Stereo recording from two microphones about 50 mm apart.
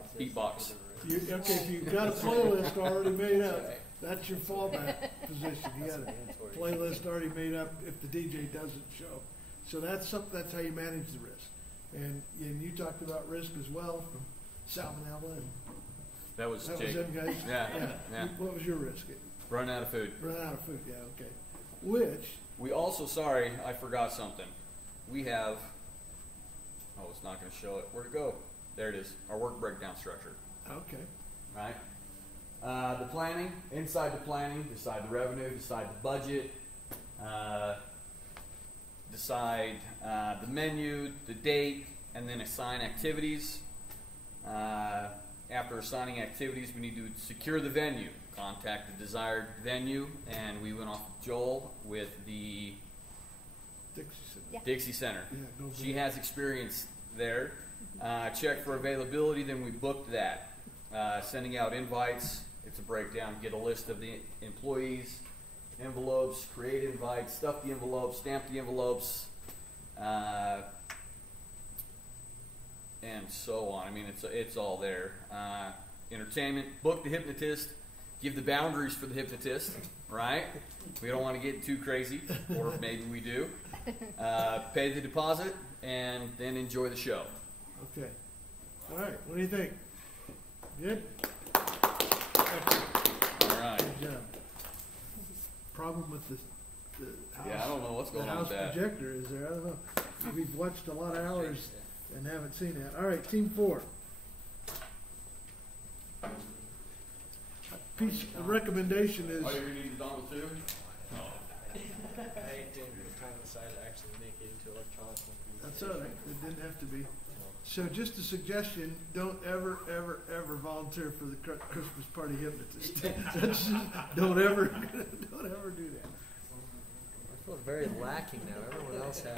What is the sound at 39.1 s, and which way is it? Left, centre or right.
Speech, centre.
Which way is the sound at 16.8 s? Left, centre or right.
Left.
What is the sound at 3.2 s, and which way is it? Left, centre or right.
A man's voice, centre.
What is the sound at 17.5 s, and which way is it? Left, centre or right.
A man's voice, centre.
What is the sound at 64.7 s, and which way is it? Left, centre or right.
Speech, centre.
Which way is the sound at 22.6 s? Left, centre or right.
Centre.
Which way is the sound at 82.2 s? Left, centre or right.
Left.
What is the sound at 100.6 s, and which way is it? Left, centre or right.
Speech, centre.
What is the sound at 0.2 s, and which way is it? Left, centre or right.
A man's voice, centre.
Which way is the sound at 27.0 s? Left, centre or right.
Centre.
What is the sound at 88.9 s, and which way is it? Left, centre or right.
Speech, centre.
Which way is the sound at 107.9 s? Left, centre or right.
Left.